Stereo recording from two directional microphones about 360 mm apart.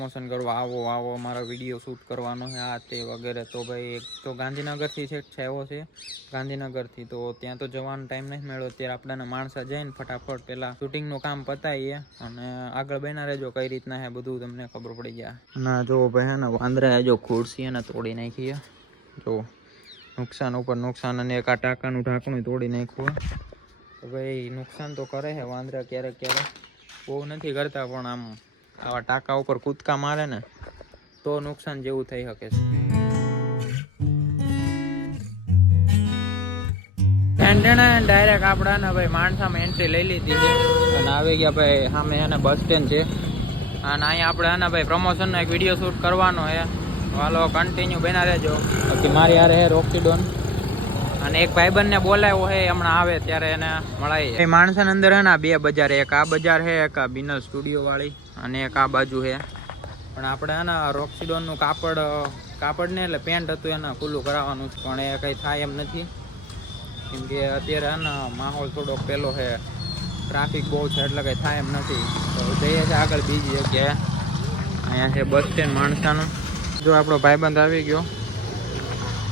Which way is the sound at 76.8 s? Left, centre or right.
Right.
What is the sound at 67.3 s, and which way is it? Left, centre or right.
Speech, centre.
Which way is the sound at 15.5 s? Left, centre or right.
Right.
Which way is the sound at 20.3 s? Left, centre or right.
Centre.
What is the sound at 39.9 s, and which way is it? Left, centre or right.
Speech, centre.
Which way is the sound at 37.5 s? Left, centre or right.
Centre.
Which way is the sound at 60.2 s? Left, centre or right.
Centre.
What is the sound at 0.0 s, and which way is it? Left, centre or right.
Speech, centre.